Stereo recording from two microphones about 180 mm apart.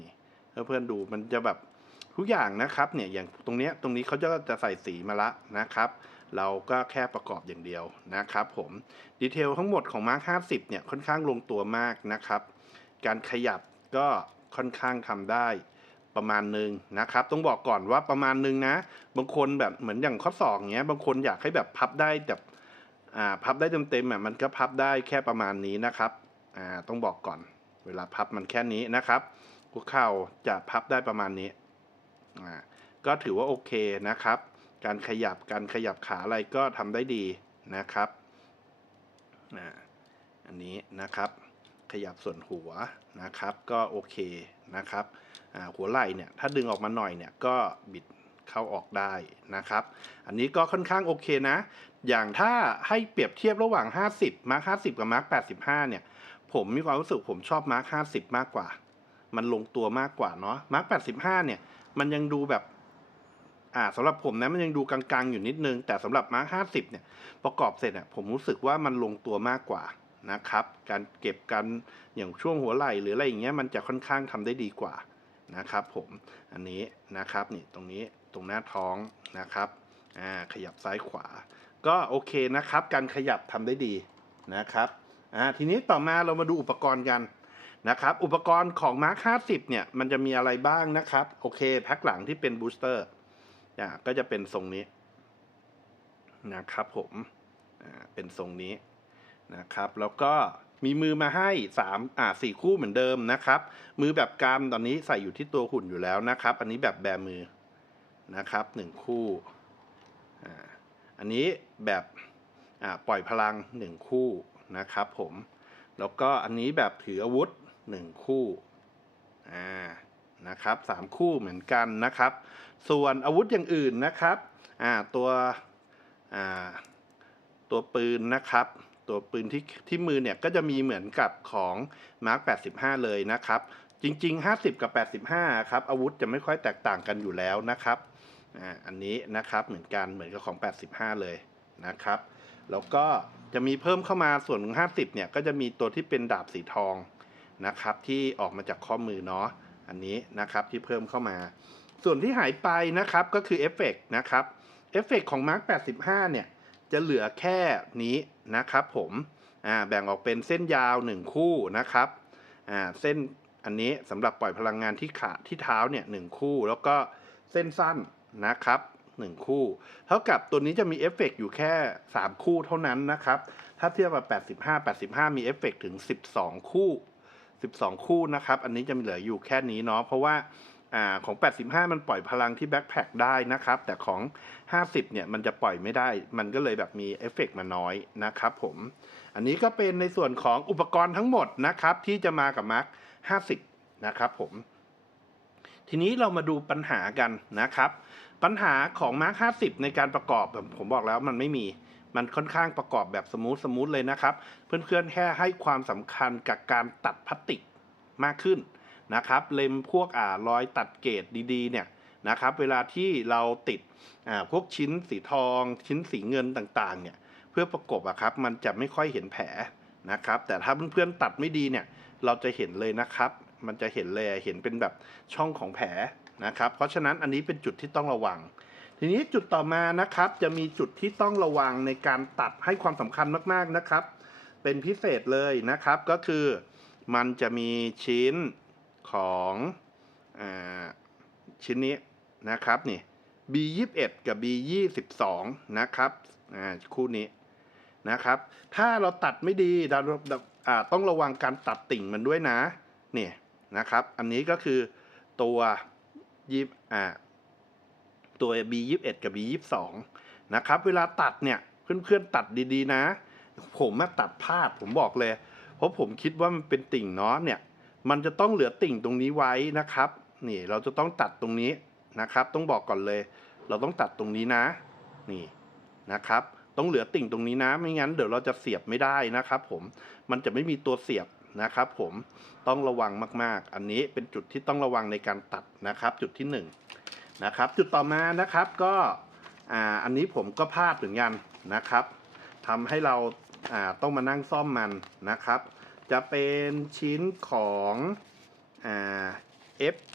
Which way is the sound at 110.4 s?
5° left (ahead or behind).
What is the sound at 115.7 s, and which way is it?
Speech, 5° left (ahead or behind).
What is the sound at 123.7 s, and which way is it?
Speech, 15° right (ahead or behind).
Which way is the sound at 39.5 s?
5° left (ahead or behind).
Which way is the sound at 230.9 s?
15° right (ahead or behind).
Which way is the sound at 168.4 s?
5° right (ahead or behind).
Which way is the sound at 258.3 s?
5° left (ahead or behind).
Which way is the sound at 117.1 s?
25° left (ahead or behind).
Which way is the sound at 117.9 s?
10° left (ahead or behind).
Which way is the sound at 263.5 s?
20° left (ahead or behind).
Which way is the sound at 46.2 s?
Centre (ahead or behind).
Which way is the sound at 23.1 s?
5° left (ahead or behind).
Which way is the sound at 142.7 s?
25° right (ahead or behind).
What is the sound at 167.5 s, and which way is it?
Speech, 25° right (ahead or behind).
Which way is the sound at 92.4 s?
5° left (ahead or behind).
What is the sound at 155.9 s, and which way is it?
Speech, 20° right (ahead or behind).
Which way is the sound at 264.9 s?
10° left (ahead or behind).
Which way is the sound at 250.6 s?
10° left (ahead or behind).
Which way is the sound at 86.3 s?
20° left (ahead or behind).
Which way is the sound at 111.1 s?
5° left (ahead or behind).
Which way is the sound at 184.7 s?
10° left (ahead or behind).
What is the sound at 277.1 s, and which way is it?
Speech, 5° left (ahead or behind).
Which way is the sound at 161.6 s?
5° left (ahead or behind).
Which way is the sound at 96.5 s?
5° left (ahead or behind).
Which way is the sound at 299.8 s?
5° right (ahead or behind).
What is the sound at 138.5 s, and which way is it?
Speech, 5° left (ahead or behind).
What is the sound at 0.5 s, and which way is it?
Speech, centre (ahead or behind).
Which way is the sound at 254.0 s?
5° left (ahead or behind).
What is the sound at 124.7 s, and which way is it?
Speech, centre (ahead or behind).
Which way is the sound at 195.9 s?
Centre (ahead or behind).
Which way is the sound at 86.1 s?
5° left (ahead or behind).